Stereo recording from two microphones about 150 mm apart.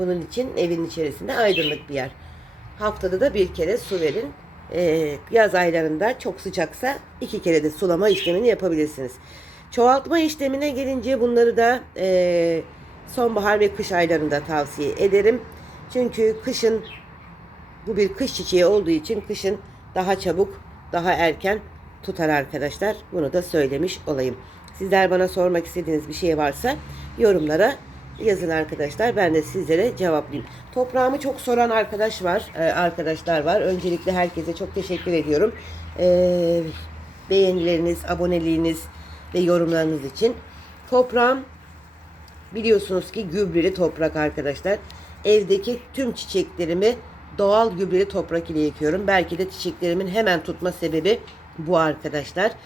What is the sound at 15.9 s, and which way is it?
Speech, 20° right (ahead or behind).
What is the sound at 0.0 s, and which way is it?
Speech, 5° right (ahead or behind).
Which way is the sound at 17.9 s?
20° right (ahead or behind).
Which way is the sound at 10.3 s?
Centre (ahead or behind).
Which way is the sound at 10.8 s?
15° right (ahead or behind).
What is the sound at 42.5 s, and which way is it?
A woman's voice, 15° left (ahead or behind).